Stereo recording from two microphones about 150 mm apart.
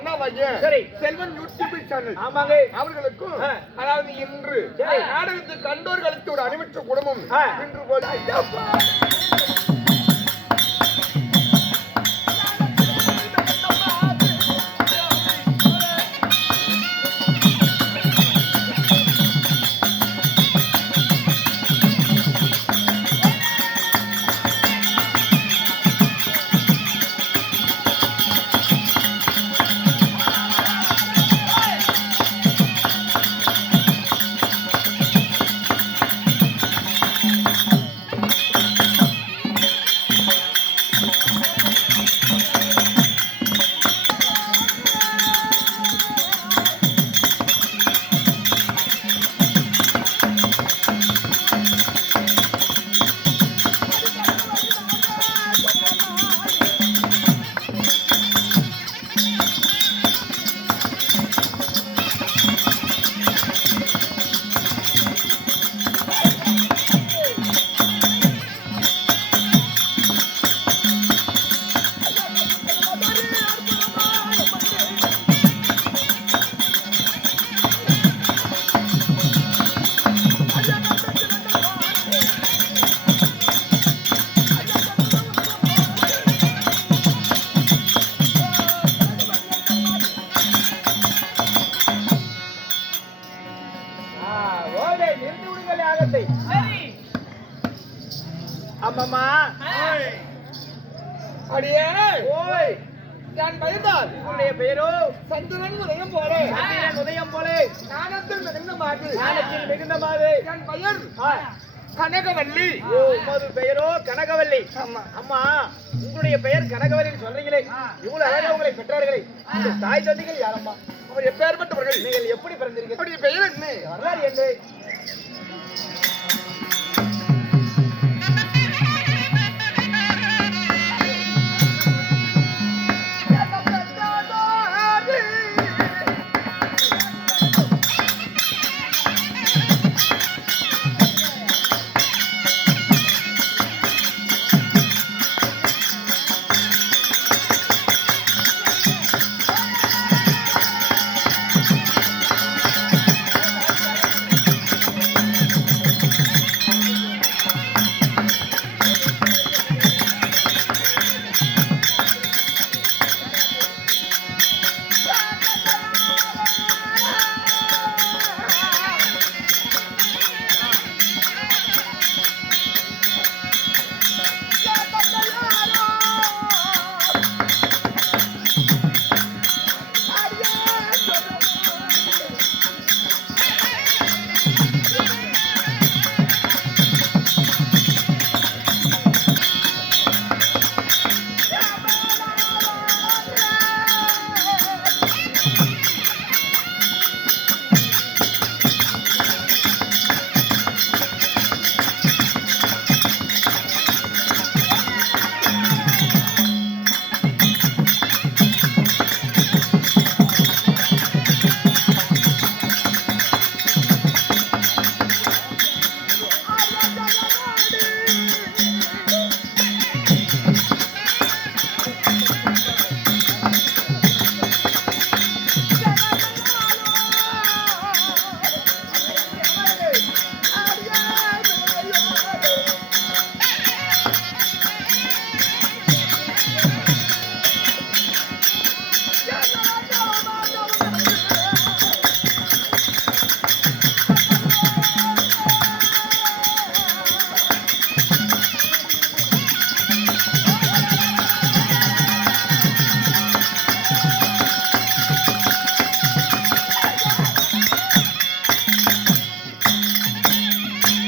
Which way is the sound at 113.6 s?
15° right (ahead or behind).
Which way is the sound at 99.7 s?
5° right (ahead or behind).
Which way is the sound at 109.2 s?
5° right (ahead or behind).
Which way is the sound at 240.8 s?
20° right (ahead or behind).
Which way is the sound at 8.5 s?
5° right (ahead or behind).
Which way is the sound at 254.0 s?
20° right (ahead or behind).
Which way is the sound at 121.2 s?
Centre (ahead or behind).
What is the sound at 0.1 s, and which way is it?
A man's voice, 10° left (ahead or behind).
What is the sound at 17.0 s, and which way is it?
Music, 5° left (ahead or behind).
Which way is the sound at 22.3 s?
5° right (ahead or behind).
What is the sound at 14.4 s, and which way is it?
Music, centre (ahead or behind).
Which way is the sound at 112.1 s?
15° left (ahead or behind).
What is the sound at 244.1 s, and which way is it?
Music, 20° right (ahead or behind).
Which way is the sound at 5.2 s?
5° left (ahead or behind).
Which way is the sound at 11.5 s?
15° right (ahead or behind).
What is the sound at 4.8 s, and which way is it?
Speech, 10° right (ahead or behind).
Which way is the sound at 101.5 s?
15° right (ahead or behind).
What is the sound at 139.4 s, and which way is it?
Music, 5° right (ahead or behind).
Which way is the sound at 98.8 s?
5° left (ahead or behind).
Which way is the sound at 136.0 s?
20° right (ahead or behind).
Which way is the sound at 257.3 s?
20° right (ahead or behind).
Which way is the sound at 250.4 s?
20° right (ahead or behind).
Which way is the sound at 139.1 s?
20° right (ahead or behind).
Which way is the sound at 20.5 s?
Centre (ahead or behind).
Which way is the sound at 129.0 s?
10° left (ahead or behind).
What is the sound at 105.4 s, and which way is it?
Speech, 15° right (ahead or behind).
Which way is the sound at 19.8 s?
10° right (ahead or behind).